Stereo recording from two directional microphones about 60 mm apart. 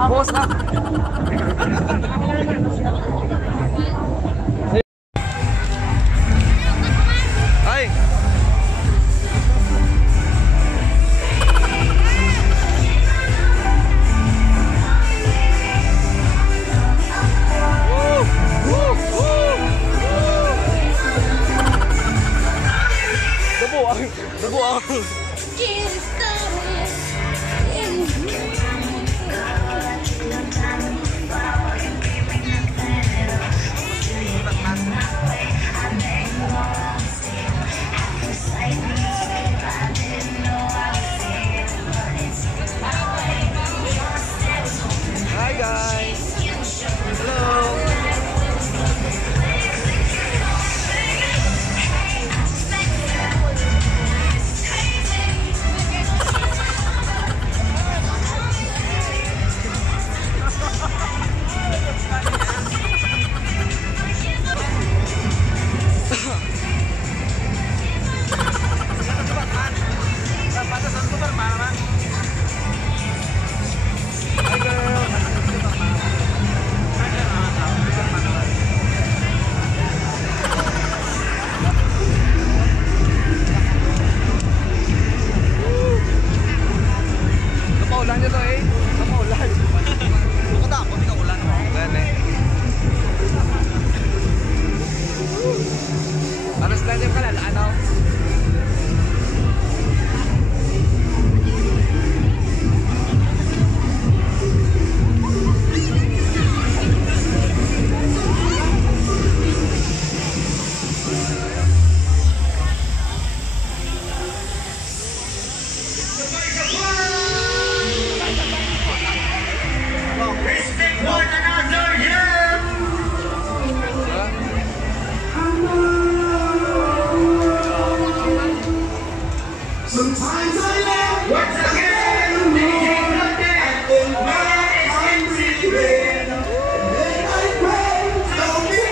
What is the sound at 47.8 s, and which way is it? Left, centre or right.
Music, centre.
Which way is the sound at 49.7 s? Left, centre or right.
Centre.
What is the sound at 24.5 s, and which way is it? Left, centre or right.
Speech, centre.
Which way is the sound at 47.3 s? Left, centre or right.
Left.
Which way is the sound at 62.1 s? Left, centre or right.
Centre.